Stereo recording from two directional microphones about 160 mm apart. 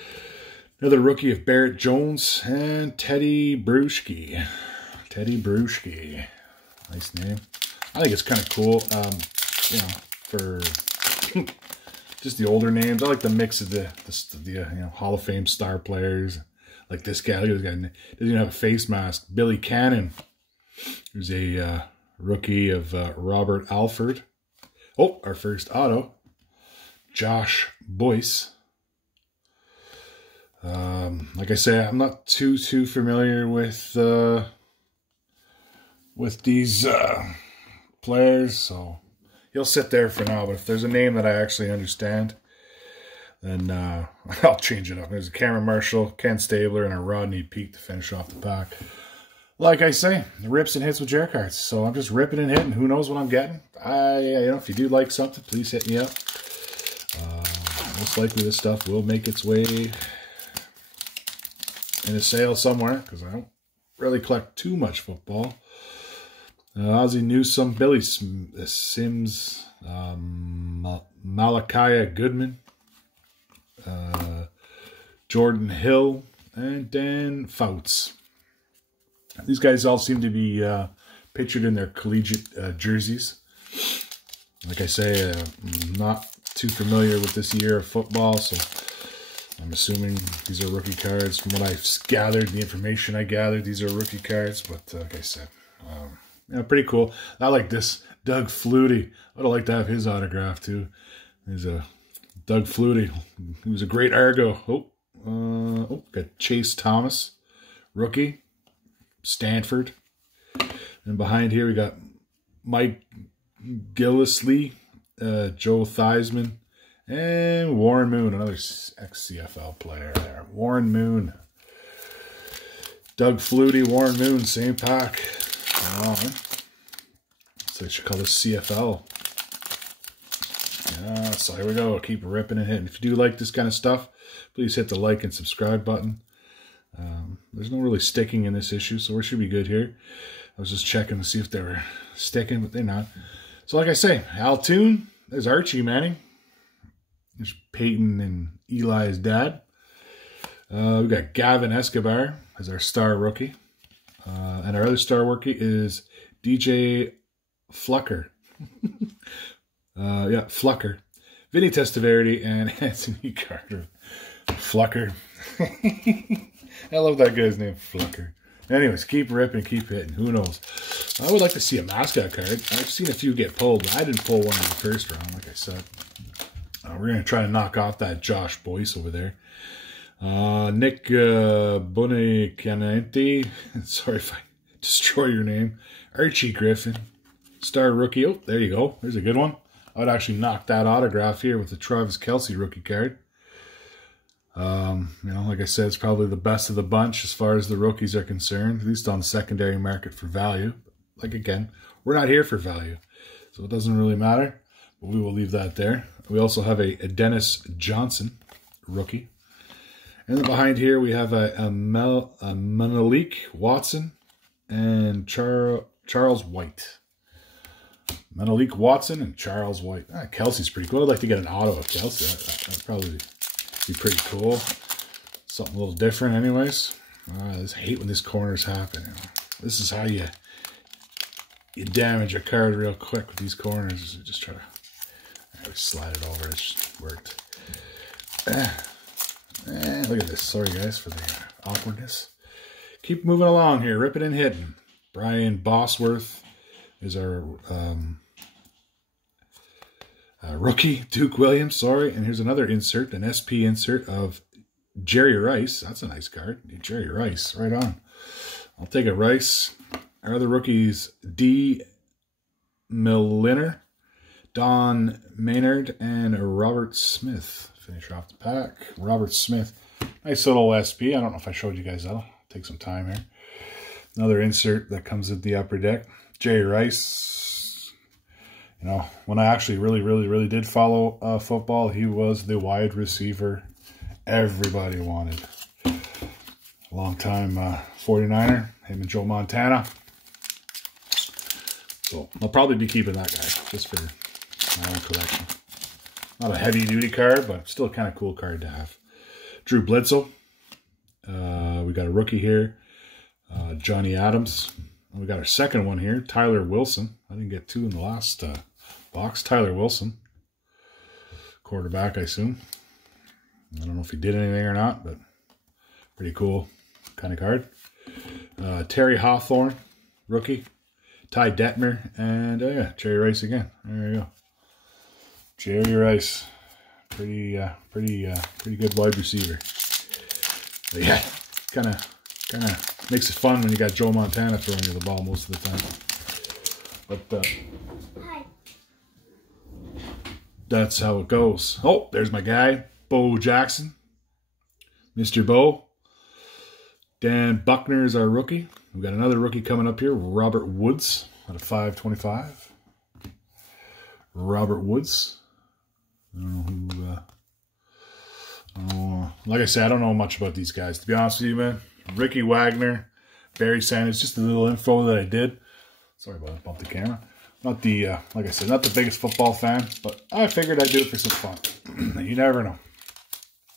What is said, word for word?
Another rookie of Barrett Jones and Teddy Bruschi. Teddy Bruschi. Nice name. I think it's kind of cool, um, you know, for just the older names. I like the mix of the, the, the you know, Hall of Fame star players. Like this guy. Look at this guy. Doesn't even have a face mask. Billy Cannon. Who's a uh, rookie of uh, Robert Alford. Oh, our first auto. Josh Boyce. Um, like I say, I'm not too too familiar with uh, with these uh, players, so he'll sit there for now. But if there's a name that I actually understand, then uh, I'll change it up. There's a Cameron Marshall, Ken Stabler, and a Rodney Peake to finish off the pack. Like I say, rips and hits with J R cards. So I'm just ripping and hitting. Who knows what I'm getting? I, you know, if you do like something, please hit me up. Uh, most likely this stuff will make its way in a sale somewhere, because I don't really collect too much football. Uh, Ozzie Newsome, Billy Sims, um, Malachi Goodman, uh, Jordan Hill, and Dan Fouts. These guys all seem to be uh, pictured in their collegiate uh, jerseys. Like I say, uh, I'm not too familiar with this year of football, so I'm assuming these are rookie cards. From what I've gathered, the information I gathered, these are rookie cards. But uh, like I said, um, yeah, pretty cool. I like this Doug Flutie. I'd like to have his autograph too. There's a Doug Flutie. He was a great Argo. Oh, uh, oh, got Chase Thomas, rookie, Stanford. And behind here we got Mike Gillislee, uh, Joe Theismann, and Warren Moon, another ex-C F L player there. Warren Moon. Doug Flutie, Warren Moon, same pack. Oh, so I should call this C F L. Yeah, so here we go. Keep ripping and hitting. If you do like this kind of stuff, please hit the like and subscribe button. Um, there's no really sticking in this issue, so we should be good here. I was just checking to see if they were sticking, but they're not. So like I say, Al Toon, there's Archie Manning. There's Peyton and Eli's dad. Uh, we've got Gavin Escobar as our star rookie. Uh, and our other star rookie is D J Flucker. uh, yeah, Flucker. Vinny Testaverde and Anthony Carter. Flucker. I love that guy's name, Flucker. Anyways, keep ripping, keep hitting. Who knows? I would like to see a mascot card. I've seen a few get pulled, but I didn't pull one in the first round, like I said. Uh, we're going to try to knock off that Josh Boyce over there. Uh, Nick uh, Bonecanenti. Sorry if I destroy your name. Archie Griffin. Star rookie. Oh, there you go. There's a good one. I would actually knock that autograph here with the Travis Kelce rookie card. Um, you know, like I said, it's probably the best of the bunch as far as the rookies are concerned, at least on the secondary market for value. Like, again, we're not here for value, so it doesn't really matter, but we will leave that there. We also have a, a Dennis Johnson rookie. And then behind here, we have a, a, Mel, a Menelik Watson and Char, Charles White. Menelik Watson and Charles White. Ah, Kelsey's pretty cool. I'd like to get an auto of Kelsey. That would probably be pretty cool. Something a little different anyways. Uh, I just hate when this corners happen. You know. This is how you you damage a card real quick with these corners. Just try to I slide it over. It just worked. Ah, eh, look at this. Sorry guys for the uh, awkwardness. Keep moving along here. Rip it and hidden. Brian Bosworth is our um, uh, rookie. Duke Williams, sorry. And here's another insert, an S P insert of Jerry Rice. That's a nice card. Jerry Rice, right on. I'll take a Rice. Our other rookies, D. Milliner, Don Maynard, and Robert Smith. Finish off the pack. Robert Smith. Nice little S P. I don't know if I showed you guys that. I'll take some time here. Another insert that comes with the upper deck. Jerry Rice. You know, when I actually really, really, really did follow uh, football, he was the wide receiver everybody wanted. Long-time uh, forty-niner, him and Joe Montana. So I'll probably be keeping that guy just for my own collection. Not a heavy-duty card, but still a kind of cool card to have. Drew Bledsoe. Uh, we got a rookie here. Uh, Johnny Adams. And we got our second one here. Tyler Wilson. I didn't get two in the last uh, box. Tyler Wilson. Quarterback, I assume. I don't know if he did anything or not, but pretty cool kind of card. Uh, Terry Hawthorne. Rookie. Ty Detmer. And uh, yeah, Jerry Rice again. There you go. Jerry Rice. Pretty, uh, pretty, uh, pretty good wide receiver. But yeah, kind of, kind of makes it fun when you got Joe Montana throwing you the ball most of the time. But uh, Hi. That's how it goes. Oh, there's my guy, Bo Jackson, Mister Bo. Dan Buckner is our rookie. We've got another rookie coming up here, Robert Woods out of five twenty-five. Robert Woods. I don't know who. Uh, Uh, like I said, I don't know much about these guys, to be honest with you, man. Ricky Wagner, Barry Sanders, just a little info that I did. Sorry about that, bumped the camera. Not the, uh, like I said, not the biggest football fan, but I figured I'd do it for some fun. You never know.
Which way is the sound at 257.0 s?
30° left (ahead or behind).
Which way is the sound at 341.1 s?
40° left (ahead or behind).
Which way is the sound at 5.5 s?
20° left (ahead or behind).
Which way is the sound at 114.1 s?
35° left (ahead or behind).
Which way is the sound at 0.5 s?
35° left (ahead or behind).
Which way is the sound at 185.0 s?
35° left (ahead or behind).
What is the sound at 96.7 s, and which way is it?
Speech, 40° left (ahead or behind).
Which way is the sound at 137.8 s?
40° left (ahead or behind).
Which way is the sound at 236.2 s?
15° left (ahead or behind).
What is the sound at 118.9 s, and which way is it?
Speech, 30° right (ahead or behind).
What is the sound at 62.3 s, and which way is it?
Speech, 30° left (ahead or behind).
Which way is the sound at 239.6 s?
25° left (ahead or behind).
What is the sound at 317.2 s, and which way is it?
Speech, 30° left (ahead or behind).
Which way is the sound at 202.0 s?
35° left (ahead or behind).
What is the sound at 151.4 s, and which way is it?
Speech, 35° left (ahead or behind).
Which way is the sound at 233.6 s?
40° left (ahead or behind).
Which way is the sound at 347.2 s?
45° left (ahead or behind).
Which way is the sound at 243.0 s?
35° left (ahead or behind).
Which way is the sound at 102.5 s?
40° left (ahead or behind).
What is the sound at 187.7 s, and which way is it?
Speech, 40° left (ahead or behind).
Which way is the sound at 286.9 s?
15° left (ahead or behind).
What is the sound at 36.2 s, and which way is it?
Speech, 35° left (ahead or behind).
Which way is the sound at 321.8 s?
35° left (ahead or behind).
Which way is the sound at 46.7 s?
10° right (ahead or behind).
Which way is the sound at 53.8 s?
20° left (ahead or behind).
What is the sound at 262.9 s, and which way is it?
Speech, 35° left (ahead or behind).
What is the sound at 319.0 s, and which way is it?
Speech, 35° left (ahead or behind).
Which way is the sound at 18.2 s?
35° left (ahead or behind).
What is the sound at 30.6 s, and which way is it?
Speech, 35° left (ahead or behind).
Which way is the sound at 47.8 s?
25° right (ahead or behind).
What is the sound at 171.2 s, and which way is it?
Speech, 30° left (ahead or behind).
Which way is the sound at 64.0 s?
25° left (ahead or behind).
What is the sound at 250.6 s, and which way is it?
Speech, 45° left (ahead or behind).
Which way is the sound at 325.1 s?
25° right (ahead or behind).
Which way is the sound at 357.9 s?
25° left (ahead or behind).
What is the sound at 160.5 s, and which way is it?
Speech, 45° left (ahead or behind).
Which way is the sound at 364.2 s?
25° right (ahead or behind).